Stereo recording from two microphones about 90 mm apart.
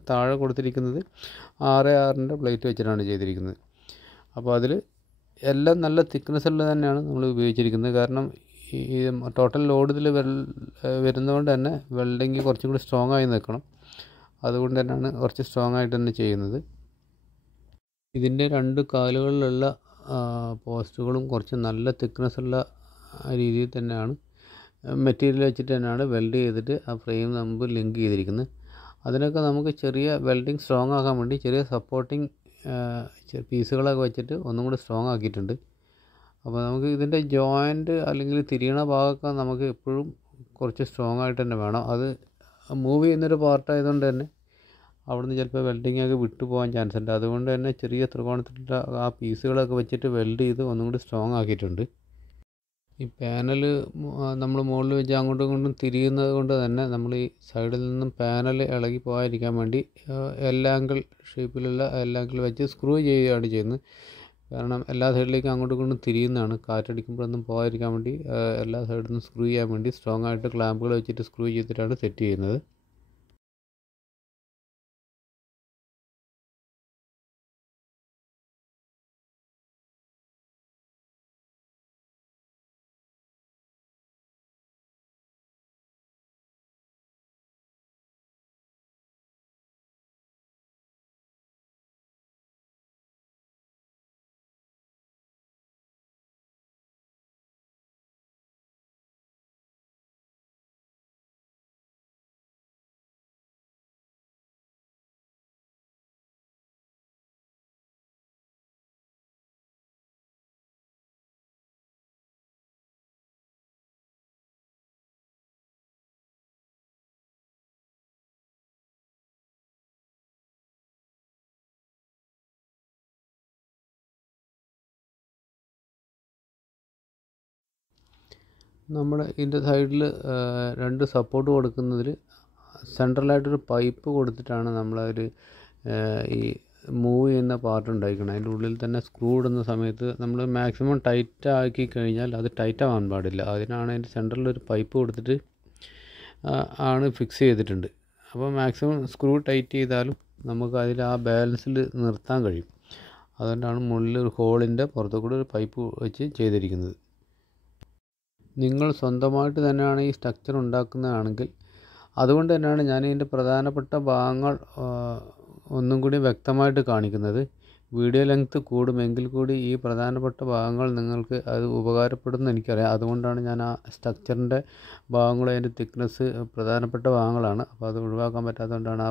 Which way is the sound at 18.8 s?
60° left (ahead or behind).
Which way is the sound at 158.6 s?
55° left (ahead or behind).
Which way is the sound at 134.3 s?
25° left (ahead or behind).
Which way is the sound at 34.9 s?
40° left (ahead or behind).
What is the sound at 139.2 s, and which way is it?
Speech, centre (ahead or behind).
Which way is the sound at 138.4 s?
10° left (ahead or behind).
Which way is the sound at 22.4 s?
35° left (ahead or behind).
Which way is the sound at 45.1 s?
30° left (ahead or behind).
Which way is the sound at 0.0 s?
10° left (ahead or behind).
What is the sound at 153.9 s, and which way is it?
Speech, 10° left (ahead or behind).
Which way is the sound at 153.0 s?
10° left (ahead or behind).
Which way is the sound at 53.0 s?
60° left (ahead or behind).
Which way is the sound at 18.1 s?
70° left (ahead or behind).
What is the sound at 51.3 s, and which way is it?
Speech, 55° left (ahead or behind).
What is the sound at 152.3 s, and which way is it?
Speech, 10° left (ahead or behind).